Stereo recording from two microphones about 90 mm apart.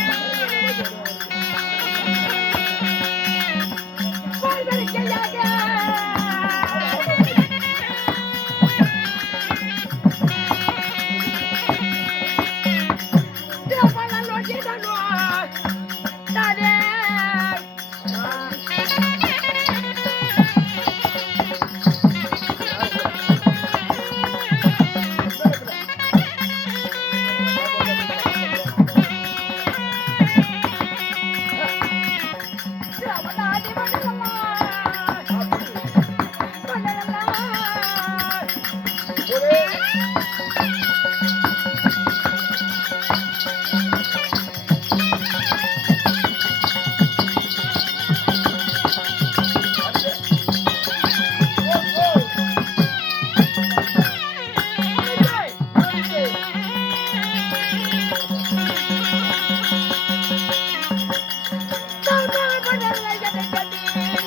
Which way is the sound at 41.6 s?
15° left (ahead or behind).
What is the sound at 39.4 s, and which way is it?
Cowbell, 25° left (ahead or behind).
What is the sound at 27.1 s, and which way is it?
Music, 15° left (ahead or behind).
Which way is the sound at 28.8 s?
Centre (ahead or behind).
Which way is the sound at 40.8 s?
5° right (ahead or behind).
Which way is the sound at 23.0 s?
30° right (ahead or behind).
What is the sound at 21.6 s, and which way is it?
Music, 30° left (ahead or behind).